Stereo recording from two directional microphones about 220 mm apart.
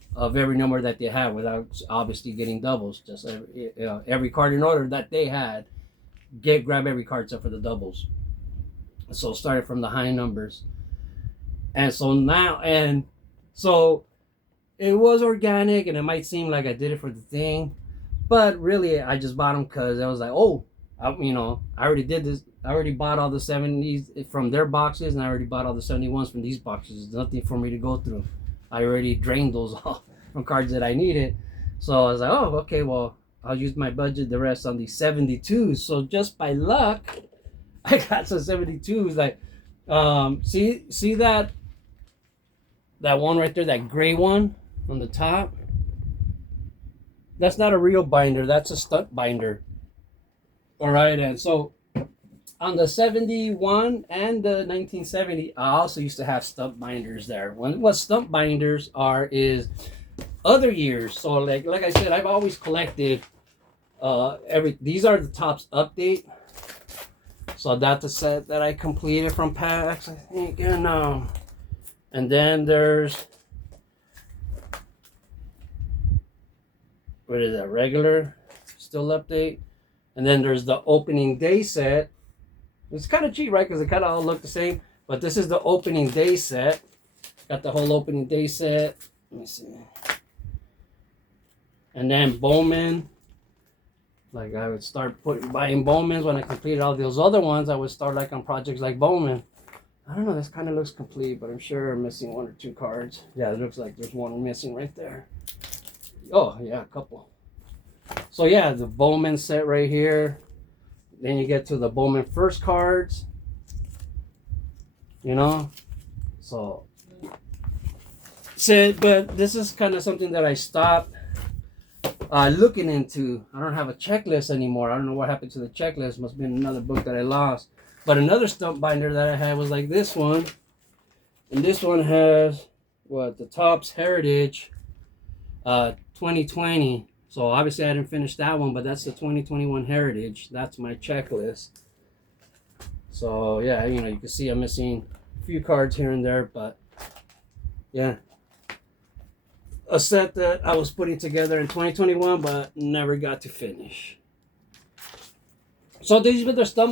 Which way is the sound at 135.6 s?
30° left (ahead or behind).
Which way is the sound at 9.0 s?
25° left (ahead or behind).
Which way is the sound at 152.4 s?
Centre (ahead or behind).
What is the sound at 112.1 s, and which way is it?
Speech, 15° left (ahead or behind).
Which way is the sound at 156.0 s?
30° left (ahead or behind).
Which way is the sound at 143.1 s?
20° left (ahead or behind).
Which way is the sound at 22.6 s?
10° left (ahead or behind).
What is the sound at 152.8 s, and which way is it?
Speech, 25° left (ahead or behind).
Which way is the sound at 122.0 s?
15° left (ahead or behind).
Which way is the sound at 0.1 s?
20° left (ahead or behind).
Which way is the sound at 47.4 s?
30° left (ahead or behind).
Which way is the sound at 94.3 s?
20° left (ahead or behind).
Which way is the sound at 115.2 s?
15° left (ahead or behind).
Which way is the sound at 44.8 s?
35° left (ahead or behind).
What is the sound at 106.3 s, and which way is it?
Speech, 25° left (ahead or behind).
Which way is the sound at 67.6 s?
25° left (ahead or behind).